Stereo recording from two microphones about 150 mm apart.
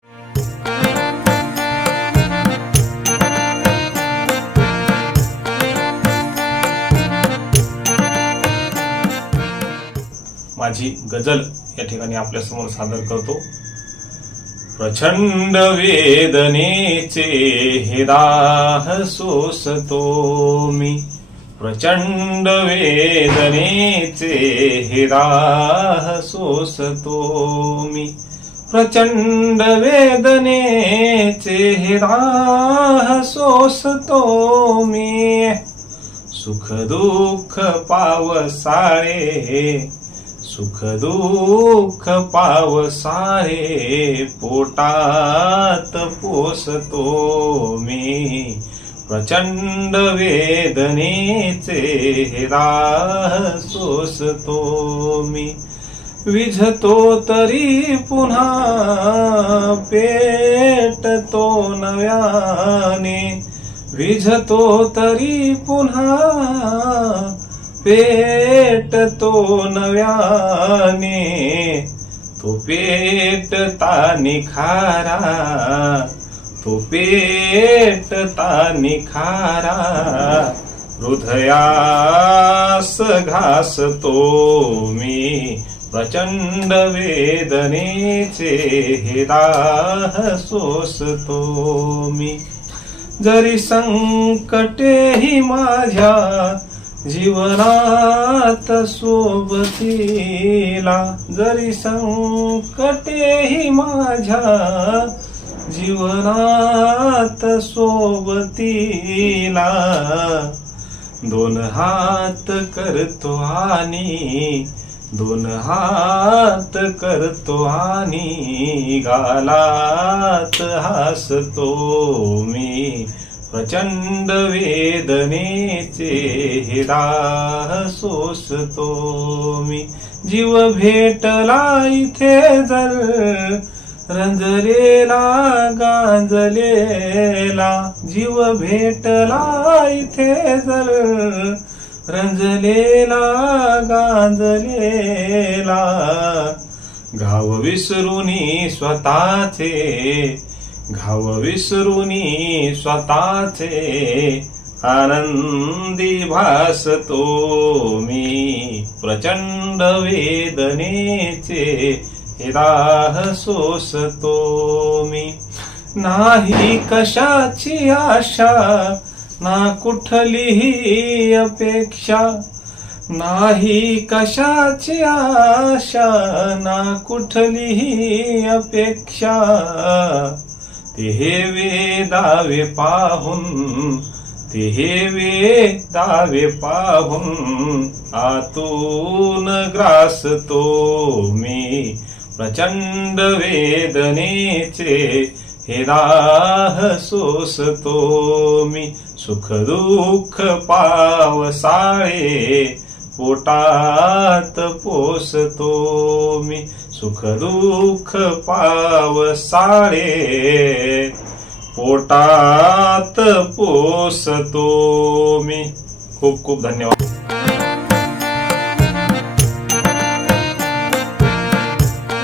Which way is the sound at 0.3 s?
Centre (ahead or behind).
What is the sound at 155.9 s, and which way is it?
Mantra, 5° right (ahead or behind).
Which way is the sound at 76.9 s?
5° right (ahead or behind).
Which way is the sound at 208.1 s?
5° right (ahead or behind).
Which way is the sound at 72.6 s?
5° right (ahead or behind).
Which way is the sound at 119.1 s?
5° right (ahead or behind).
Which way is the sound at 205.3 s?
5° right (ahead or behind).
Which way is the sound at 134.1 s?
5° right (ahead or behind).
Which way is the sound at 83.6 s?
5° right (ahead or behind).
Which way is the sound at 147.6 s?
5° right (ahead or behind).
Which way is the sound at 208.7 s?
5° right (ahead or behind).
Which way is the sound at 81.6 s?
10° right (ahead or behind).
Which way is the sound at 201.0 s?
5° right (ahead or behind).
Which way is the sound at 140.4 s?
5° right (ahead or behind).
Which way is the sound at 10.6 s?
5° right (ahead or behind).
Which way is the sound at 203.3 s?
5° right (ahead or behind).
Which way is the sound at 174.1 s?
5° right (ahead or behind).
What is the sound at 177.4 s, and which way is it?
Mantra, 5° right (ahead or behind).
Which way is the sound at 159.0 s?
5° right (ahead or behind).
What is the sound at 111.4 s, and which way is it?
Mantra, 5° right (ahead or behind).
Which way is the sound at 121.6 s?
5° right (ahead or behind).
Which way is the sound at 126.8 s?
5° right (ahead or behind).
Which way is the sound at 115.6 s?
5° right (ahead or behind).